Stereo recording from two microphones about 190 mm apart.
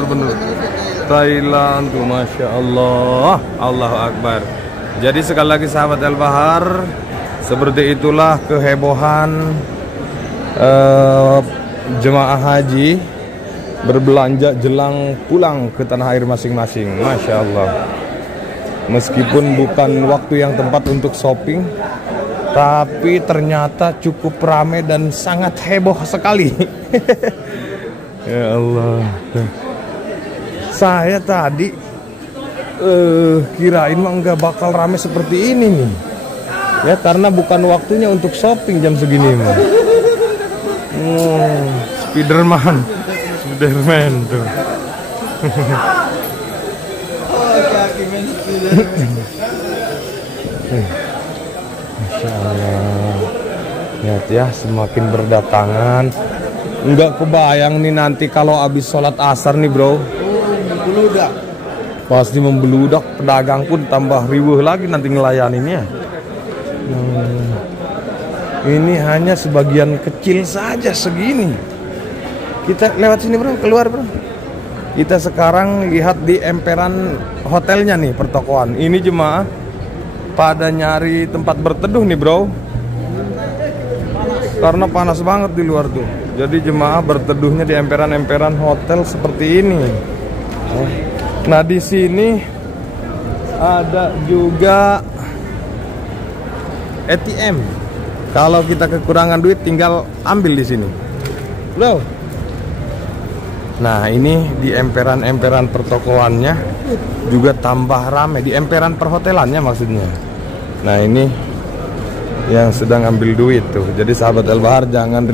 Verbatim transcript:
Thailand tuh, masya Allah, Allahu Akbar. Jadi sekali lagi sahabat Al-Bahar, seperti itulah kehebohan uh, jemaah haji berbelanja jelang pulang ke tanah air masing-masing. Masya Allah. Meskipun bukan waktu yang tepat untuk shopping, tapi ternyata cukup ramai dan sangat heboh sekali. Ya Allah. Saya tadi uh, kirain mah nggak bakal ramai seperti ini nih. Ya karena bukan waktunya untuk shopping jam segini mah. Oh, Spiderman, Spiderman tuh. Masya Allah. Lihat ya, semakin berdatangan. Enggak kebayang nih nanti kalau habis sholat asar nih bro. Membeludak. Pasti membeludak, pedagang pun tambah riuh lagi nanti ngelayaninnya. Hmm. Ini hanya sebagian kecil saja segini. Kita lewat sini bro, keluar bro. Kita sekarang lihat di emperan hotelnya nih, pertokoan. Ini jemaah pada nyari tempat berteduh nih bro. Karena panas banget di luar tuh. Jadi jemaah berteduhnya di emperan-emperan hotel seperti ini. Nah di sini ada juga A T M. Kalau kita kekurangan duit tinggal ambil di sini. Bro. Nah ini di emperan-emperan pertokoannya juga tambah ramai, di emperan perhotelannya maksudnya. Nah ini yang sedang ambil duit tuh. Jadi sahabat Al-Bahar jangan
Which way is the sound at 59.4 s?
10° left (ahead or behind).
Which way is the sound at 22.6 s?
10° left (ahead or behind).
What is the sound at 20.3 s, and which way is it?
A man's voice, 20° left (ahead or behind).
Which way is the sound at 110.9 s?
30° left (ahead or behind).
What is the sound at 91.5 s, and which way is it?
Speech, 10° left (ahead or behind).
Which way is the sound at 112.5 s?
15° left (ahead or behind).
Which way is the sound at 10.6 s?
5° left (ahead or behind).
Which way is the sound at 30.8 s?
15° left (ahead or behind).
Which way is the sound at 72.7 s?
25° left (ahead or behind).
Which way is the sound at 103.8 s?
20° left (ahead or behind).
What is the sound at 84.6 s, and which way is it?
A man's voice, 10° left (ahead or behind).